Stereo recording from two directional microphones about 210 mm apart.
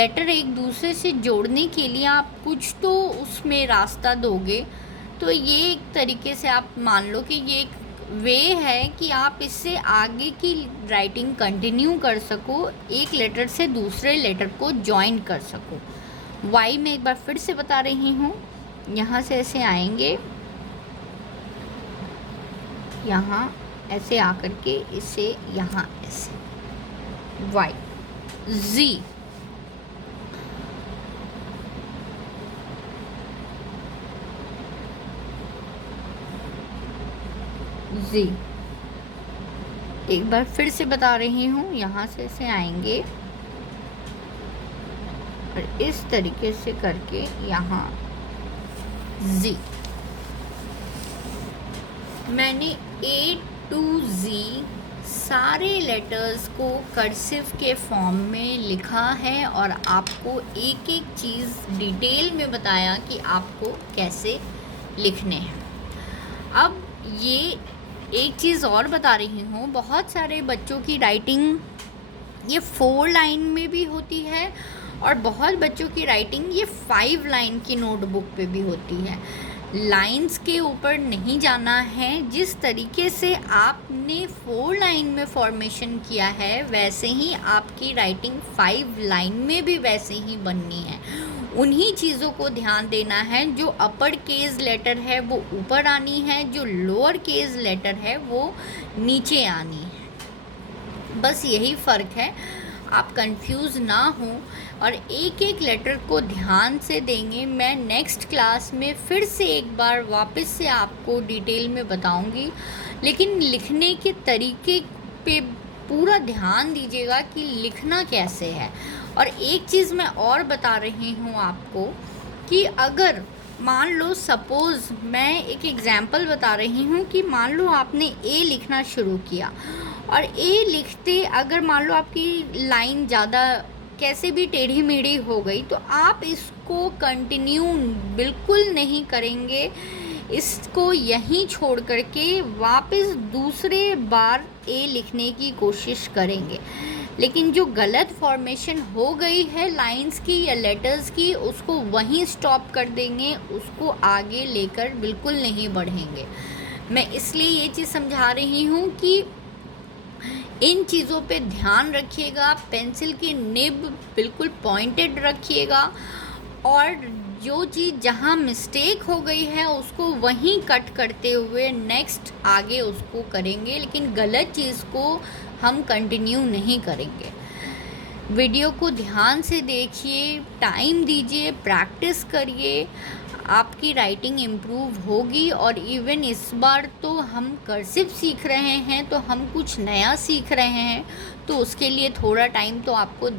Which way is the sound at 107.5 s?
50° left (ahead or behind).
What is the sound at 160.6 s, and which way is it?
A woman's voice, 50° left (ahead or behind).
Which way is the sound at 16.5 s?
55° left (ahead or behind).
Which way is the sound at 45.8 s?
50° left (ahead or behind).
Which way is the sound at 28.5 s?
50° left (ahead or behind).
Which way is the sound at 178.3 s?
50° left (ahead or behind).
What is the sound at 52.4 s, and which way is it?
A woman's voice, 60° left (ahead or behind).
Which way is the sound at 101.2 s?
50° left (ahead or behind).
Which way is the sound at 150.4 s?
45° left (ahead or behind).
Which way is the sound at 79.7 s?
50° left (ahead or behind).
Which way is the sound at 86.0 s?
55° left (ahead or behind).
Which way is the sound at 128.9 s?
50° left (ahead or behind).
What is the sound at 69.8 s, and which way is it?
A woman's voice, 50° left (ahead or behind).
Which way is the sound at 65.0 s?
60° left (ahead or behind).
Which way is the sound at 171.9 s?
50° left (ahead or behind).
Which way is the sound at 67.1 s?
60° left (ahead or behind).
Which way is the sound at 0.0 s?
50° left (ahead or behind).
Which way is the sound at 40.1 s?
50° left (ahead or behind).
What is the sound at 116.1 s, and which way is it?
A woman's voice, 50° left (ahead or behind).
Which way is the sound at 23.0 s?
45° left (ahead or behind).